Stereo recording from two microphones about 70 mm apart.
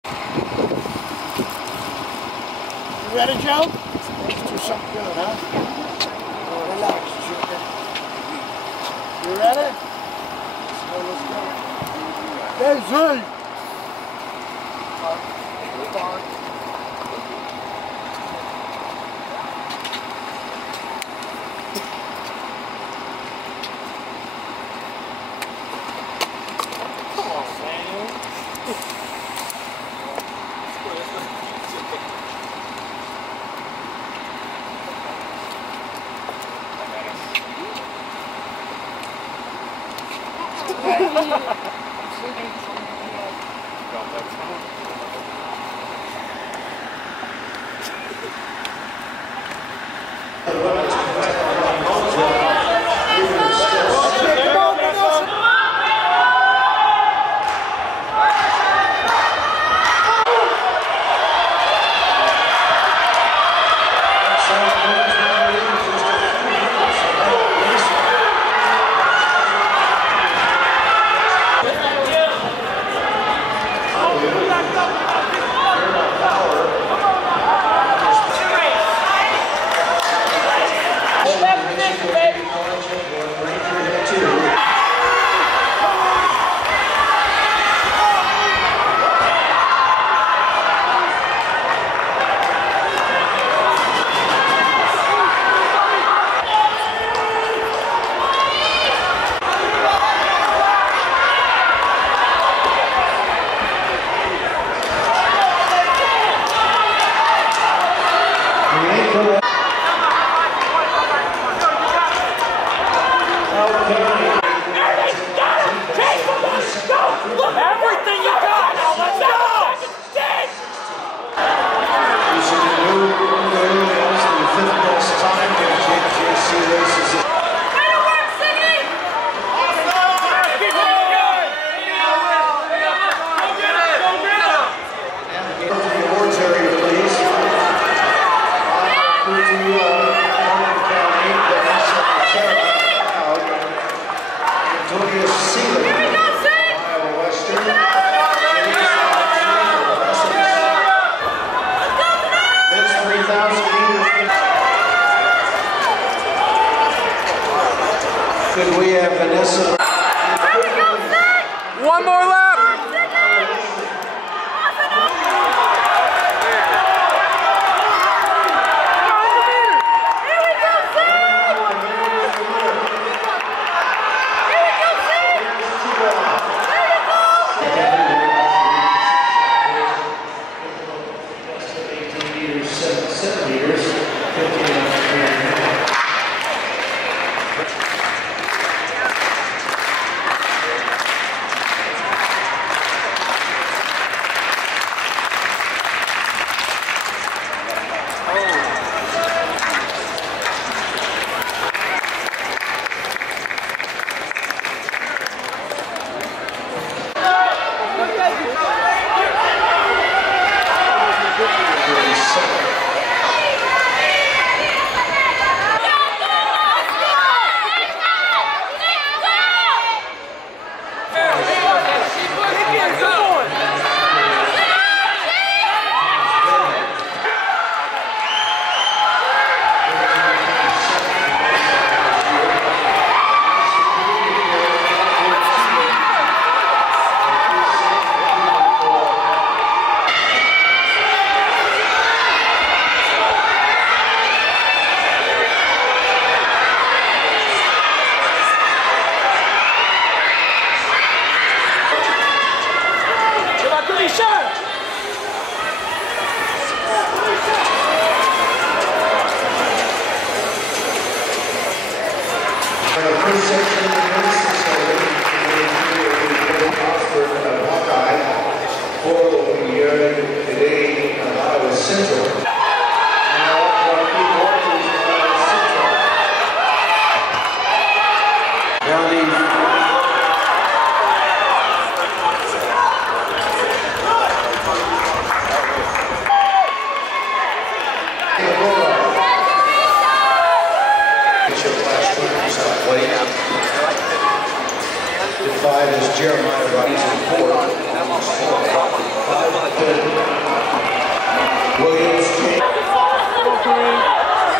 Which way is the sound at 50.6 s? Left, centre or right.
Centre.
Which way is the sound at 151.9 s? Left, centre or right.
Centre.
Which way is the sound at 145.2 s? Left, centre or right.
Centre.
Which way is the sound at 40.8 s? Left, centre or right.
Centre.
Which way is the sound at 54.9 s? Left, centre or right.
Right.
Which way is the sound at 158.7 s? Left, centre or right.
Centre.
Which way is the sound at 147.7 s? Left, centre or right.
Centre.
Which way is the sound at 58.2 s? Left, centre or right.
Centre.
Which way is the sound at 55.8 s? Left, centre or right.
Centre.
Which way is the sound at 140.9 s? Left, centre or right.
Centre.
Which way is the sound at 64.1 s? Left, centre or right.
Centre.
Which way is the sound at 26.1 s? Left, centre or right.
Centre.